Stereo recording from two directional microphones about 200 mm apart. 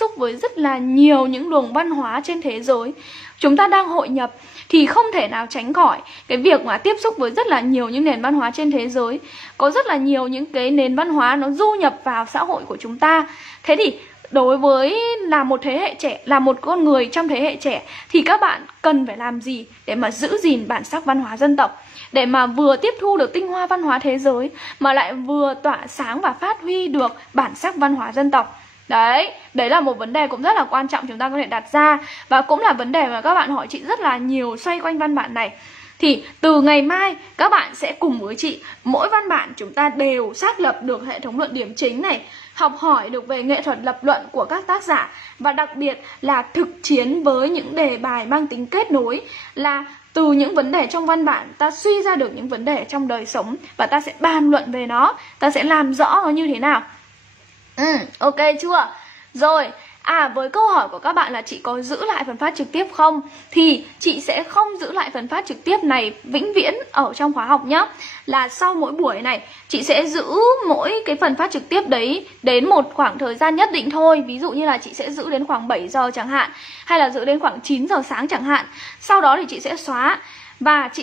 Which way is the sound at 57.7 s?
15° right (ahead or behind).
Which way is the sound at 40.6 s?
20° right (ahead or behind).